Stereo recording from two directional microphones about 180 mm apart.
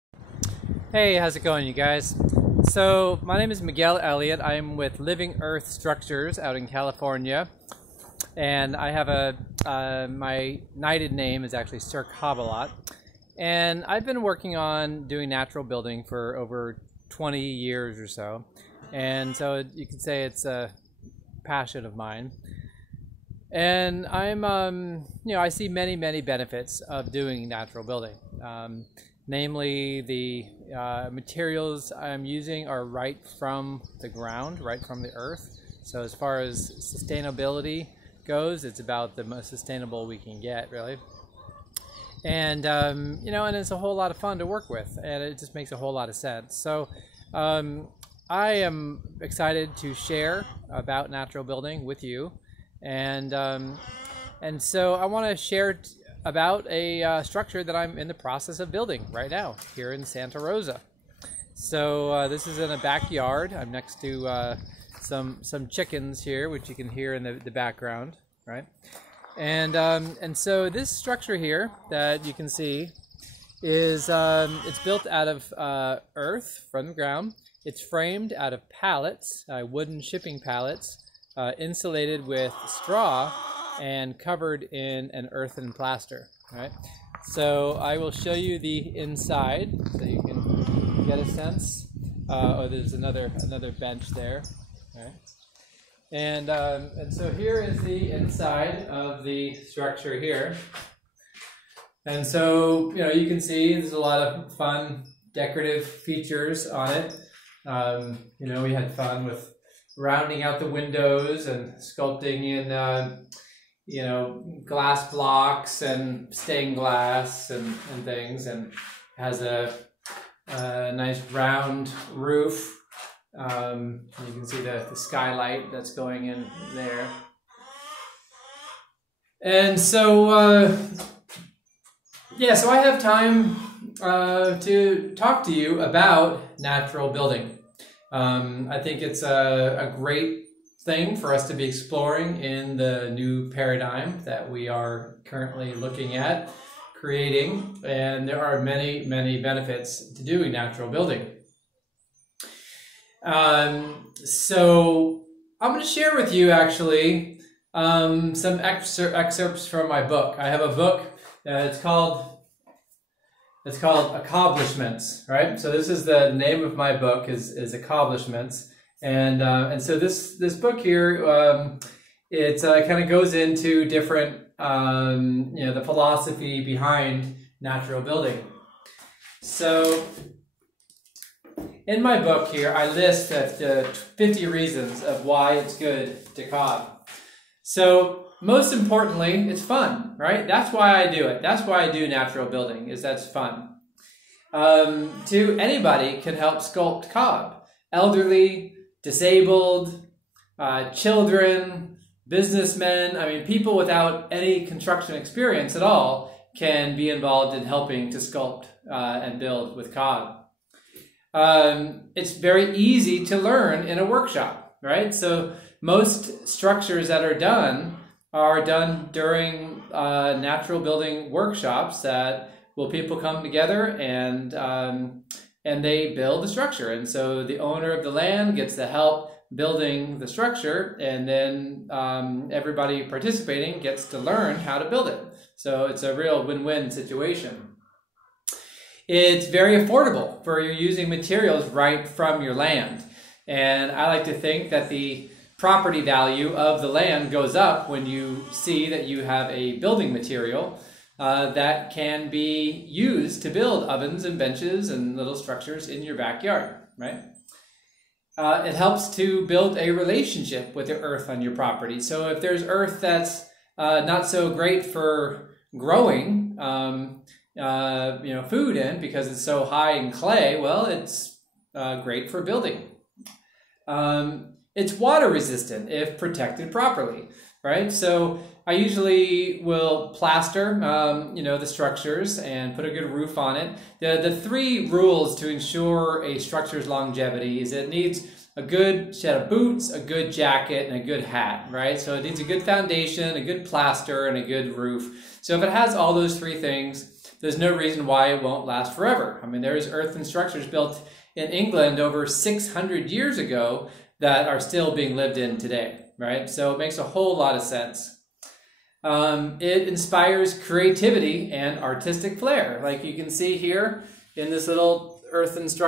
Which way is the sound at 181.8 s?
5° left (ahead or behind).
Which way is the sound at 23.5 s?
5° right (ahead or behind).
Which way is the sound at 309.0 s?
10° right (ahead or behind).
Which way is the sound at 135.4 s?
5° left (ahead or behind).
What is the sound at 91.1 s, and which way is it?
Speech, 25° right (ahead or behind).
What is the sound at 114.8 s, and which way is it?
Speech, 15° left (ahead or behind).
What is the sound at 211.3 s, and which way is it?
Speech, 5° right (ahead or behind).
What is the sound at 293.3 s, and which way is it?
Speech, centre (ahead or behind).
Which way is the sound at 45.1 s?
5° right (ahead or behind).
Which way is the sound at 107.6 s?
5° left (ahead or behind).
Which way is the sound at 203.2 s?
10° right (ahead or behind).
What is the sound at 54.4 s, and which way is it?
Speech, 5° right (ahead or behind).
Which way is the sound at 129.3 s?
Centre (ahead or behind).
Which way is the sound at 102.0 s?
15° right (ahead or behind).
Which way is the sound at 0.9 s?
10° right (ahead or behind).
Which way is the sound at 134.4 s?
Centre (ahead or behind).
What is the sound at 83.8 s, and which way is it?
Speech, 30° right (ahead or behind).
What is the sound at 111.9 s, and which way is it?
Speech, 15° left (ahead or behind).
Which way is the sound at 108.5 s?
15° left (ahead or behind).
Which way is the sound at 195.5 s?
Centre (ahead or behind).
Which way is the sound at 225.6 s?
5° right (ahead or behind).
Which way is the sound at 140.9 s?
5° right (ahead or behind).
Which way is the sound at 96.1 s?
30° right (ahead or behind).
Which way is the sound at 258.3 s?
5° right (ahead or behind).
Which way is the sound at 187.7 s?
Centre (ahead or behind).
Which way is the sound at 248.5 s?
5° right (ahead or behind).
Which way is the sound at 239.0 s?
5° right (ahead or behind).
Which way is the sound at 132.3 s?
5° left (ahead or behind).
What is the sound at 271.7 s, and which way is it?
Speech, centre (ahead or behind).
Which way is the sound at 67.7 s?
5° left (ahead or behind).